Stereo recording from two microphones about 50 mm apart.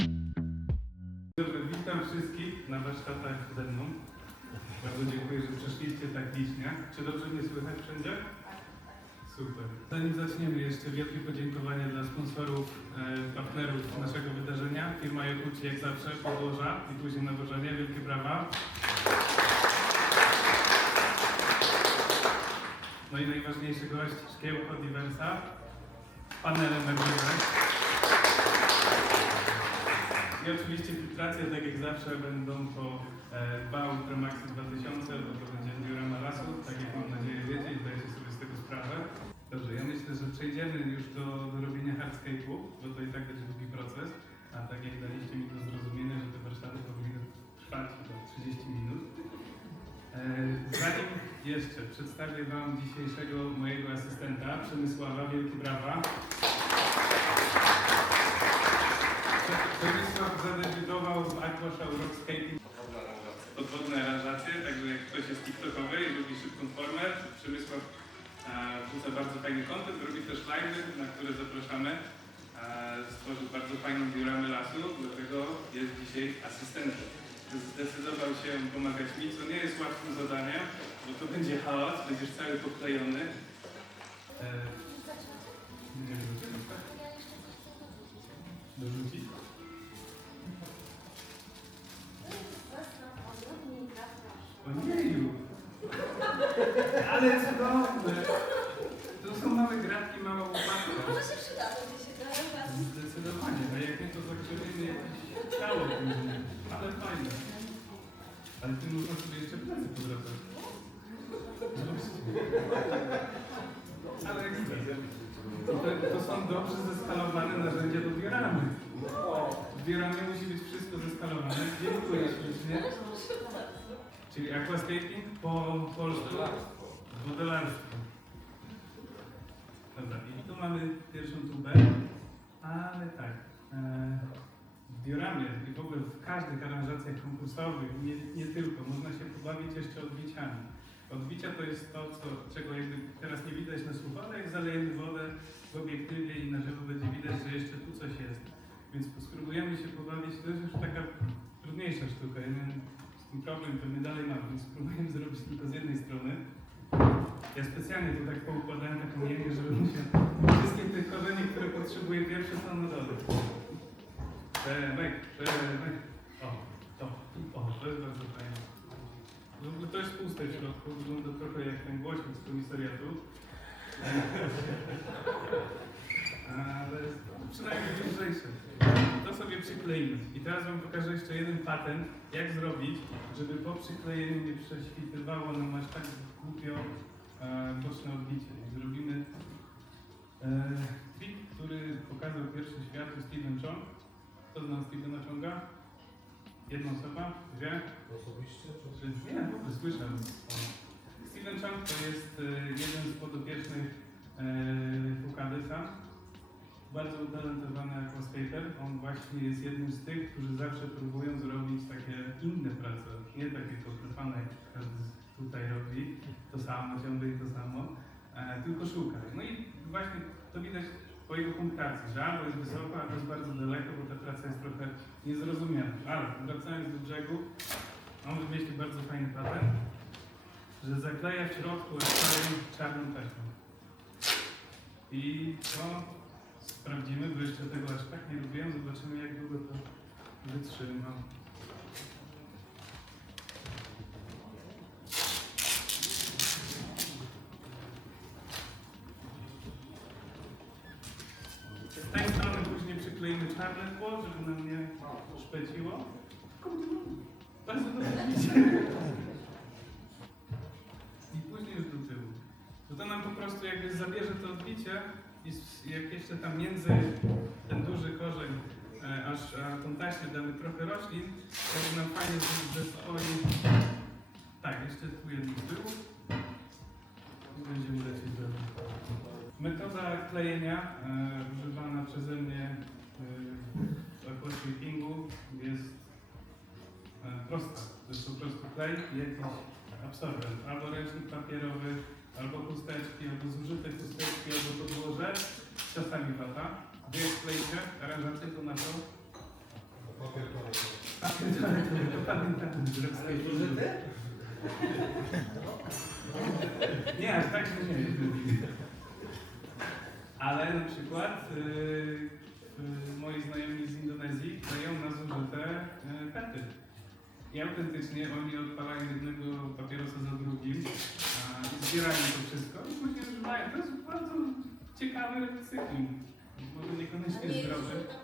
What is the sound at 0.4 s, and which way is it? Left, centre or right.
Music, centre.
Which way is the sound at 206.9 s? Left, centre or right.
Centre.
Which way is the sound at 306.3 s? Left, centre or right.
Left.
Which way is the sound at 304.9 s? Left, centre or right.
Left.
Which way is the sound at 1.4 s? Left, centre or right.
Centre.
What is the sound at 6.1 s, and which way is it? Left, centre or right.
A man's voice, centre.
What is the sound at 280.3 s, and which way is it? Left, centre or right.
Speech, centre.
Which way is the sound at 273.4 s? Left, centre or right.
Centre.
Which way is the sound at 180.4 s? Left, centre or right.
Centre.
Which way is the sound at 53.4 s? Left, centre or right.
Centre.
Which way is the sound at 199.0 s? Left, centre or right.
Centre.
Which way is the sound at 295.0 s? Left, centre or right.
Centre.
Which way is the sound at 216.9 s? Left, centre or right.
Centre.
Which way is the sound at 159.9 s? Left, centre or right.
Centre.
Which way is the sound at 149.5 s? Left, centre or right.
Centre.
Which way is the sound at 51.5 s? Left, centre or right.
Centre.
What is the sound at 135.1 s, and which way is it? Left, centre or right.
A man's voice, centre.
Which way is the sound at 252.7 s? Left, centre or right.
Centre.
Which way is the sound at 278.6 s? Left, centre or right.
Centre.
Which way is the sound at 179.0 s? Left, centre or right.
Centre.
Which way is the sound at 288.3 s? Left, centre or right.
Centre.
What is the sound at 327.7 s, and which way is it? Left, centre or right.
A man's voice, left.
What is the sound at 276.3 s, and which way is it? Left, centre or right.
Music, right.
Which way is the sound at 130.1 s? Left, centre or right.
Centre.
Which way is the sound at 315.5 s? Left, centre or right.
Centre.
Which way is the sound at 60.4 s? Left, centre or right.
Centre.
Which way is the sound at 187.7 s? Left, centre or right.
Centre.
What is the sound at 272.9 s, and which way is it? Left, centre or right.
Speech, centre.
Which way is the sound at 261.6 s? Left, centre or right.
Centre.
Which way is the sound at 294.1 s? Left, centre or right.
Right.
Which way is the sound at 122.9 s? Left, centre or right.
Left.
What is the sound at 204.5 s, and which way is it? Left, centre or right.
Mantra, centre.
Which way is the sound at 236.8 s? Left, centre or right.
Centre.